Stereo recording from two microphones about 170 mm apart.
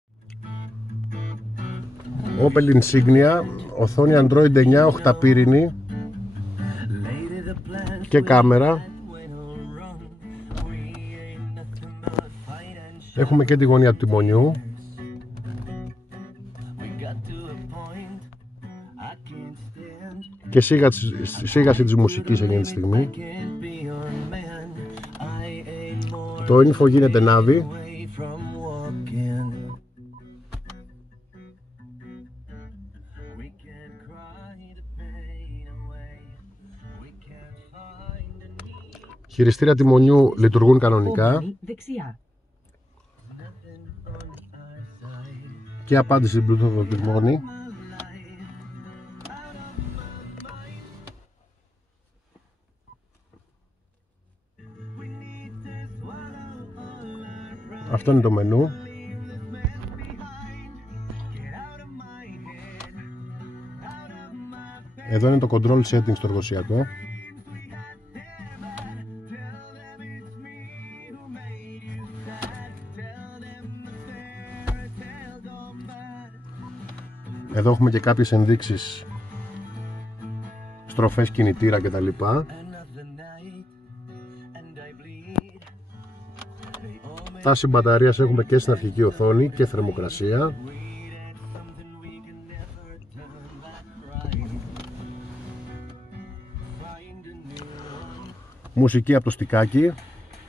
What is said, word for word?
Opel Insignia, οθόνη Android εννιά, οχταπύρινη και κάμερα. Έχουμε και τη γωνία του τιμονιού. Και σίγαση της μουσικής εκείνη τη στιγμή. Το info γίνεται νάβι. Χειριστήρια τιμονιού λειτουργούν κανονικά. Και απάντηση Bluetooth το τιμόνι. Αυτό είναι το μενού. Εδώ είναι το control settings στο εργοσιακό. Εδώ έχουμε και κάποιες ενδείξεις, στροφές κινητήρα κτλ. Τάση μπαταρίας έχουμε και στην αρχική οθόνη και θερμοκρασία. Μουσική από το στικάκι.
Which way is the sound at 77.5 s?
15° left (ahead or behind).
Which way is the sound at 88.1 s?
15° left (ahead or behind).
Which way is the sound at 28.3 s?
30° right (ahead or behind).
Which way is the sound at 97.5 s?
25° left (ahead or behind).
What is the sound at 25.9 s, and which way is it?
Speech, 25° left (ahead or behind).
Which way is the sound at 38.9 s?
Centre (ahead or behind).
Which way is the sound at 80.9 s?
10° left (ahead or behind).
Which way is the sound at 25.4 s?
5° left (ahead or behind).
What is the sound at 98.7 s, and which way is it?
Speech, 10° left (ahead or behind).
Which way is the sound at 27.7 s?
Centre (ahead or behind).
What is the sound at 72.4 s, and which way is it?
Music, 10° right (ahead or behind).